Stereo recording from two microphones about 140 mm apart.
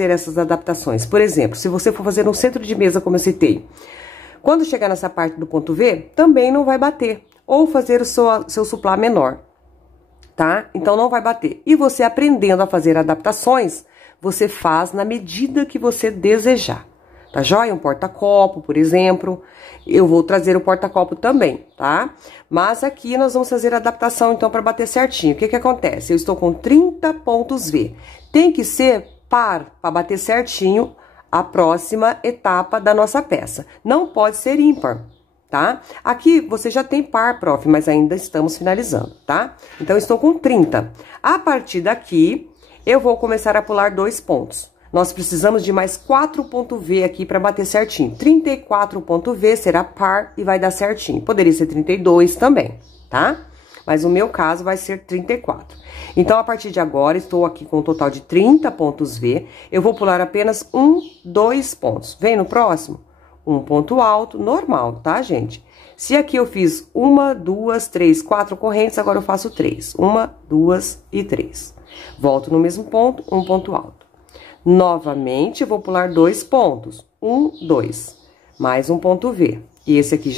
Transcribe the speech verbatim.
essas adaptações. Por exemplo, se você for fazer um centro de mesa, como eu citei, quando chegar nessa parte do ponto V, também não vai bater. Ou fazer o seu, seu suplá menor, tá? Então, não vai bater. E você aprendendo a fazer adaptações, você faz na medida que você desejar, tá joia? Um porta-copo, por exemplo. Eu vou trazer o porta-copo também, tá? Mas aqui nós vamos fazer a adaptação, então, para bater certinho. O que que acontece? Eu estou com trinta pontos V. Tem que ser par, para bater certinho a próxima etapa da nossa peça. Não pode ser ímpar, tá? Aqui você já tem par, prof, mas ainda estamos finalizando, tá? Então, eu estou com trinta. A partir daqui, eu vou começar a pular dois pontos. Nós precisamos de mais quatro pontos V aqui para bater certinho. trinta e quatro pontos V será par e vai dar certinho. Poderia ser trinta e dois também, tá? Mas o meu caso vai ser trinta e quatro. Então, a partir de agora, estou aqui com um total de trinta pontos V. Eu vou pular apenas um, dois pontos. Vem no próximo? Um ponto alto, normal, tá, gente? Se aqui eu fiz uma, duas, três, quatro correntes, agora eu faço três. Uma, duas e três. Volto no mesmo ponto, um ponto alto. Novamente, vou pular dois pontos. Um, dois. Mais um ponto V. E esse aqui já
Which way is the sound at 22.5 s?
25° left (ahead or behind).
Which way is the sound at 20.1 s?
20° left (ahead or behind).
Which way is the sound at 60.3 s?
25° left (ahead or behind).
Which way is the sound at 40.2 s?
25° left (ahead or behind).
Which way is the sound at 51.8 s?
10° left (ahead or behind).